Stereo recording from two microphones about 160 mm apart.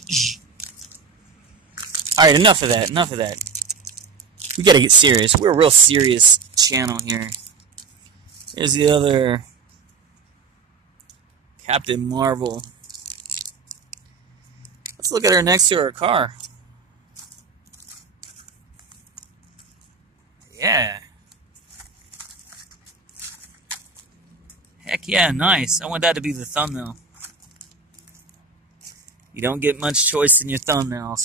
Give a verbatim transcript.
Alright, enough of that, enough of that. We gotta get serious. We're a real serious channel here. Here's the other Captain Marvel. Let's look at her next to her car. Yeah. Heck yeah, nice. I want that to be the thumbnail. You don't get much choice in your thumbnails.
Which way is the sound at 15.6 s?
30° right (ahead or behind).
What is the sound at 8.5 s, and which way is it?
Speech, 25° right (ahead or behind).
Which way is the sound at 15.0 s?
20° right (ahead or behind).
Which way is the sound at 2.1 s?
25° right (ahead or behind).